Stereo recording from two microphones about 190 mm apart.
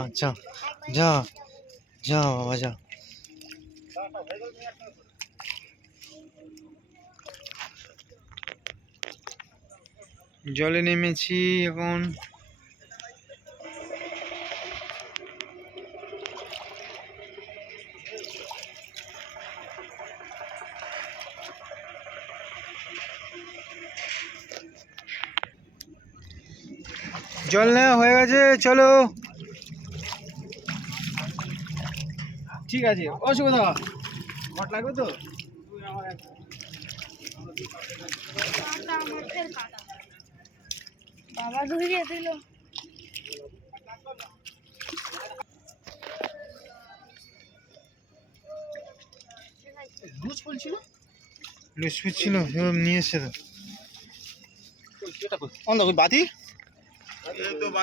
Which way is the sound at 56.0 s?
55° left (ahead or behind).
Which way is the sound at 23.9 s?
60° left (ahead or behind).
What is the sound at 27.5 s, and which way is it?
Speech, 5° left (ahead or behind).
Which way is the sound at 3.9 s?
45° right (ahead or behind).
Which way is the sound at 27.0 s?
65° left (ahead or behind).